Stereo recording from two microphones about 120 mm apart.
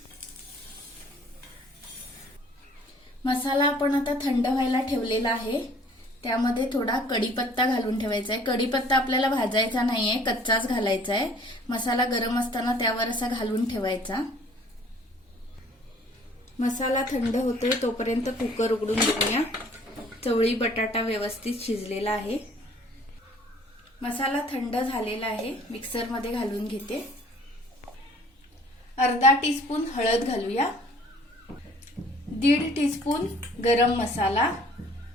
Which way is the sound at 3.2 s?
45° left (ahead or behind).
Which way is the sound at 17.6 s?
80° left.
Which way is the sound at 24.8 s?
50° left (ahead or behind).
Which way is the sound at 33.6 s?
65° left (ahead or behind).